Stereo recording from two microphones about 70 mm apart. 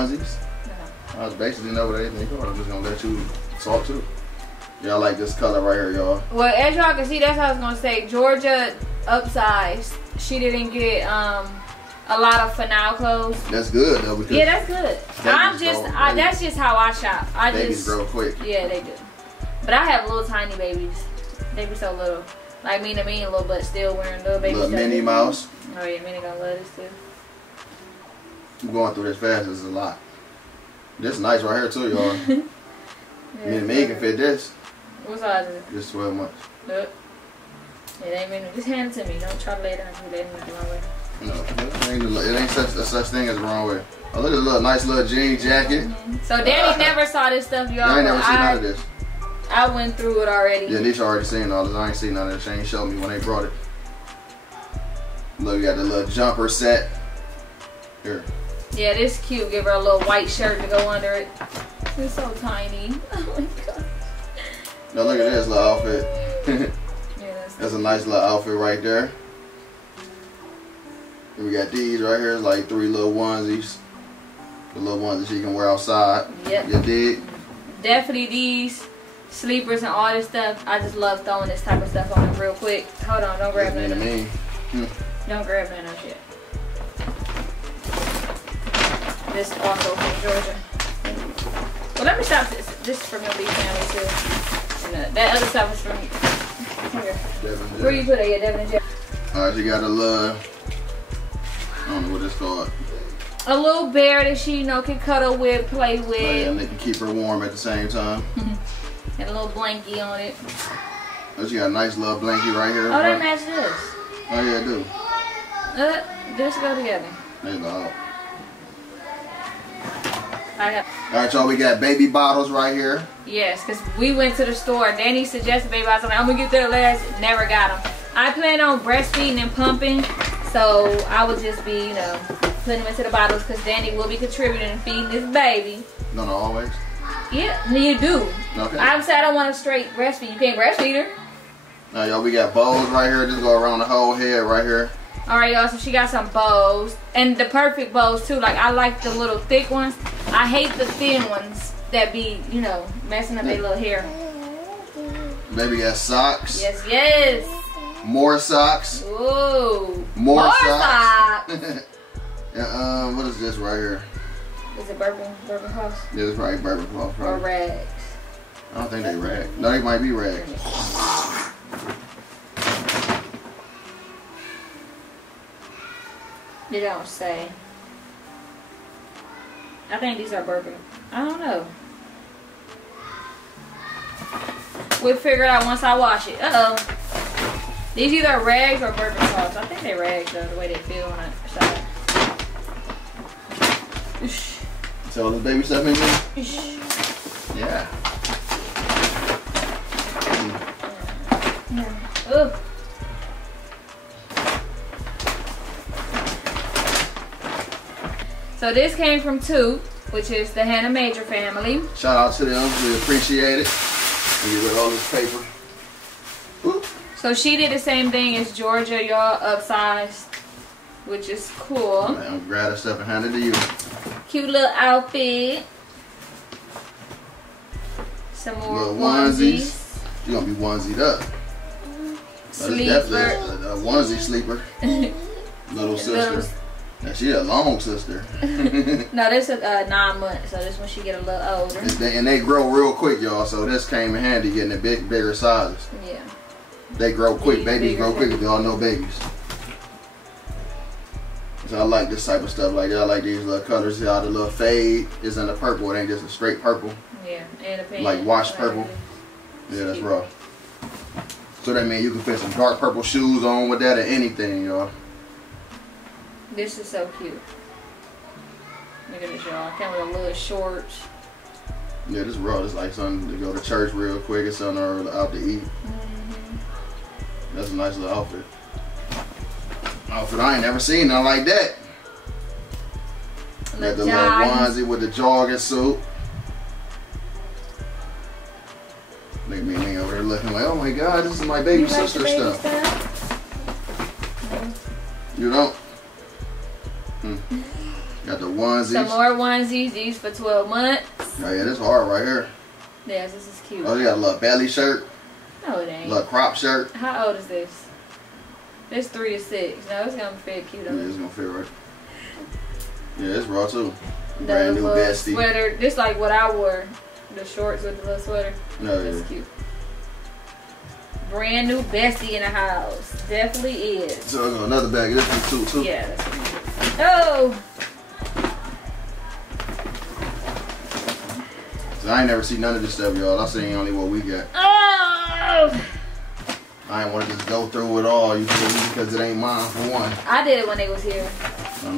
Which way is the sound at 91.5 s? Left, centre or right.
Centre.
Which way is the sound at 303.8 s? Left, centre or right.
Centre.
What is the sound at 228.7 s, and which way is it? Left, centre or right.
Speech, centre.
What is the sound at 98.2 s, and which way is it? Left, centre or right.
A woman's voice, centre.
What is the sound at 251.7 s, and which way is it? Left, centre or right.
Speech, centre.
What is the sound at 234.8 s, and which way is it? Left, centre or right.
Speech, centre.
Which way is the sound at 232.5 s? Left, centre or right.
Centre.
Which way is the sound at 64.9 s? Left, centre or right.
Centre.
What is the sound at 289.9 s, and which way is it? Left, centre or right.
Speech, centre.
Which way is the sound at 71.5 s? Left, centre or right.
Centre.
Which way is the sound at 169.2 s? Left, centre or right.
Centre.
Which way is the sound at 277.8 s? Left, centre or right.
Centre.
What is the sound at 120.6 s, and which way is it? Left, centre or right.
Speech, centre.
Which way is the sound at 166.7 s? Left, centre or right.
Centre.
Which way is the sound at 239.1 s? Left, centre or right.
Centre.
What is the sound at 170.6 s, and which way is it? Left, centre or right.
Speech, left.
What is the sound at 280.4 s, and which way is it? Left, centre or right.
Speech, centre.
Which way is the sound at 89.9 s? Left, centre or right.
Centre.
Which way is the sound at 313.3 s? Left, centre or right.
Centre.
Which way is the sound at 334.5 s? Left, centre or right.
Centre.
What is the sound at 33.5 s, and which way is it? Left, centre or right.
A woman's voice, centre.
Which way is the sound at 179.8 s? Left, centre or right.
Centre.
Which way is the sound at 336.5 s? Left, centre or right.
Centre.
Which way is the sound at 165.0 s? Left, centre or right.
Centre.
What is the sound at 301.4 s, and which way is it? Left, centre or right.
Speech, centre.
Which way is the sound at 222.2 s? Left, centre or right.
Centre.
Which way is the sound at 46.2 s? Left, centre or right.
Centre.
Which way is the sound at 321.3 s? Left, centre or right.
Centre.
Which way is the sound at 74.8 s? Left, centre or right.
Centre.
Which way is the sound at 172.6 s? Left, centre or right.
Centre.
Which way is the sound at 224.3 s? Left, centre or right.
Centre.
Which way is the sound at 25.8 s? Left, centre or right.
Centre.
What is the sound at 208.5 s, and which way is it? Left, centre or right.
Speech, centre.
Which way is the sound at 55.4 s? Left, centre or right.
Centre.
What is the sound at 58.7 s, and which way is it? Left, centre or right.
A woman's voice, centre.